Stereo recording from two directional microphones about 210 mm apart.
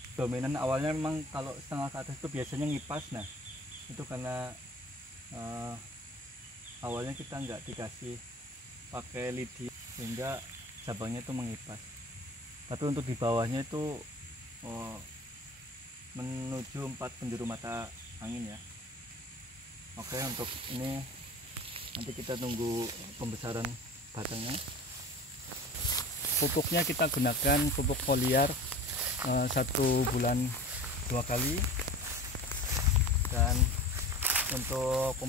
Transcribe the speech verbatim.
dominan awalnya memang kalau setengah ke atas itu biasanya ngipas. Nah itu karena uh, awalnya kita nggak dikasih pakai lidi sehingga cabangnya itu mengipas. Tapi untuk di bawahnya itu oh, menuju empat penjuru mata angin ya. Oke, untuk ini nanti kita tunggu pembesaran batangnya. Pupuknya kita gunakan pupuk foliar eh, satu bulan dua kali. Dan untuk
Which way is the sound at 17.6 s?
15° right (ahead or behind).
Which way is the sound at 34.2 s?
5° right (ahead or behind).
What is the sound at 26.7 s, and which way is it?
Speech, 55° left (ahead or behind).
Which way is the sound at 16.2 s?
10° right (ahead or behind).